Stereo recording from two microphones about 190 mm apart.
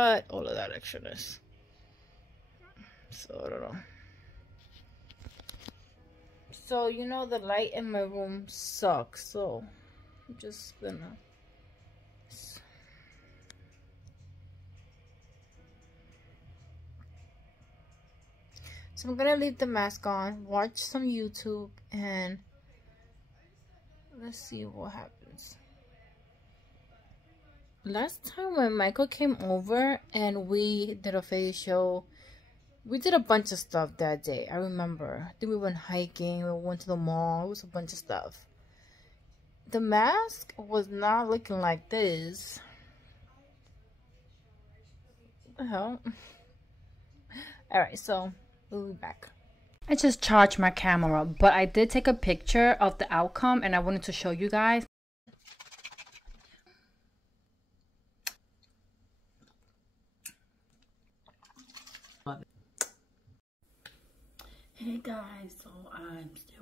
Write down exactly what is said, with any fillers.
but all of that extraness. So I don't know. So you know the light in my room sucks, so I'm just gonna So I'm gonna leave the mask on, watch some YouTube, and let's see what happens. Last time when Michael came over and we did a facial, we did a bunch of stuff that day. I remember. I think we went hiking, we went to the mall, it was a bunch of stuff. The mask was not looking like this. What the hell? Alright, so we'll be back. I just charged my camera, but I did take a picture of the outcome and I wanted to show you guys. Hey guys, so I'm still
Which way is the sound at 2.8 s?
15° left (ahead or behind).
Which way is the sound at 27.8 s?
20° left (ahead or behind).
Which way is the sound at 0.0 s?
15° left (ahead or behind).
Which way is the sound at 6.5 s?
15° left (ahead or behind).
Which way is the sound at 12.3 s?
15° left (ahead or behind).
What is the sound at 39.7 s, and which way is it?
Speech, 20° left (ahead or behind).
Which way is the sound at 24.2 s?
15° left (ahead or behind).